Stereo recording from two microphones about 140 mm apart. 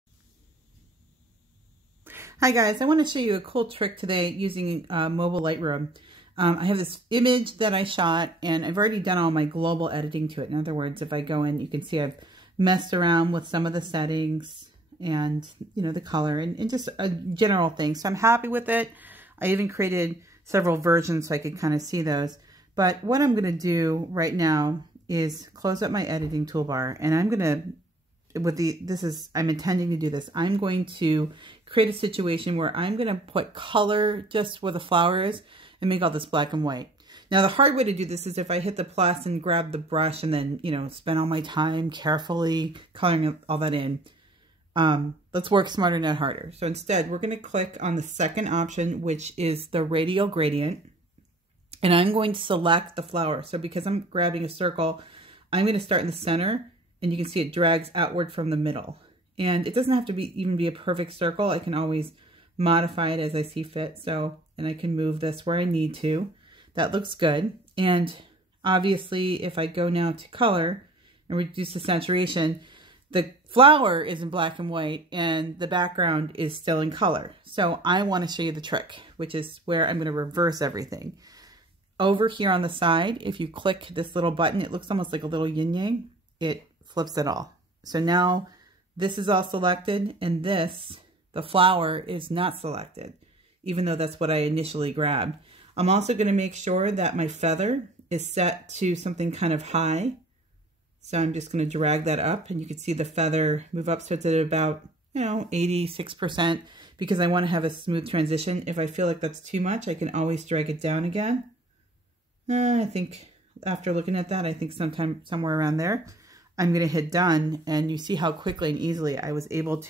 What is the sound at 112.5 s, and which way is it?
Speech, 55° right (ahead or behind).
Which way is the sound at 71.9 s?
40° right (ahead or behind).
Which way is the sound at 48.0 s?
60° right (ahead or behind).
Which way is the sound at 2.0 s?
20° right (ahead or behind).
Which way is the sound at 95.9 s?
55° right (ahead or behind).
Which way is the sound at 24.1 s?
25° right (ahead or behind).